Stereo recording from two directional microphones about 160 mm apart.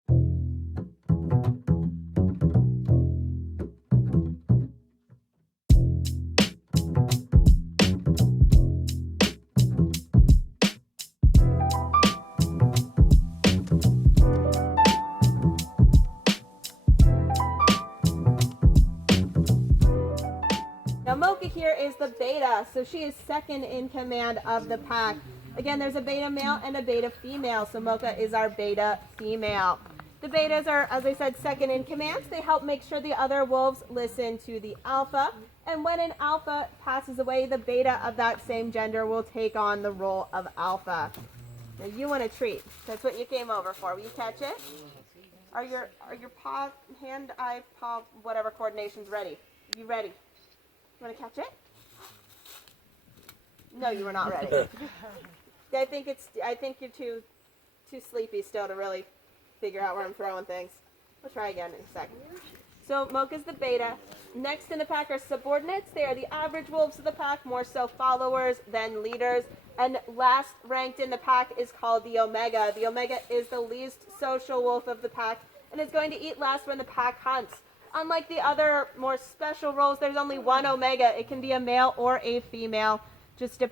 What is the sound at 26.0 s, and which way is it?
A woman's voice, 20° right (ahead or behind).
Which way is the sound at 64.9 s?
5° right (ahead or behind).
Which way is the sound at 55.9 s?
15° right (ahead or behind).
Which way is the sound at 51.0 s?
Centre (ahead or behind).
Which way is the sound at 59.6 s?
10° right (ahead or behind).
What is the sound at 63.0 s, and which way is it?
Speech, 10° right (ahead or behind).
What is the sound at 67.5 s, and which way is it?
A woman's voice, 10° right (ahead or behind).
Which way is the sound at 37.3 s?
10° right (ahead or behind).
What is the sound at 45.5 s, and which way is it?
Speech, 15° left (ahead or behind).